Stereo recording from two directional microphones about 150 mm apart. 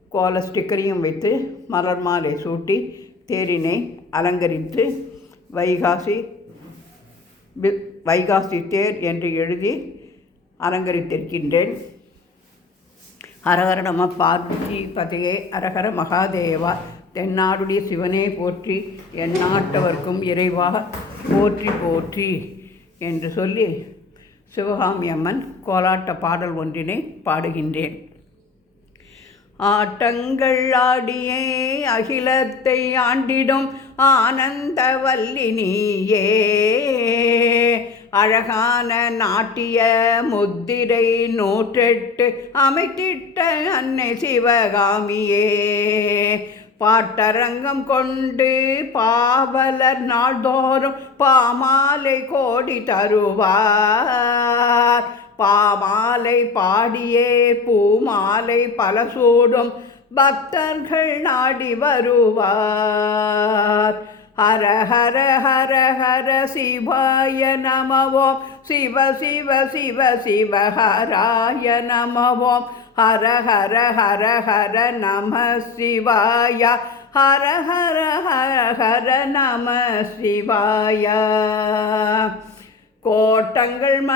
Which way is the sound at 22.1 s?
20° left (ahead or behind).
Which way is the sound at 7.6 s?
20° left (ahead or behind).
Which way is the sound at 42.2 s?
25° left (ahead or behind).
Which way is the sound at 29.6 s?
20° left (ahead or behind).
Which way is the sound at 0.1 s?
25° left (ahead or behind).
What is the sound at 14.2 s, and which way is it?
Speech, 30° left (ahead or behind).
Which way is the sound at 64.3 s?
30° left (ahead or behind).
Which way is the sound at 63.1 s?
25° left (ahead or behind).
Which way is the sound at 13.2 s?
15° left (ahead or behind).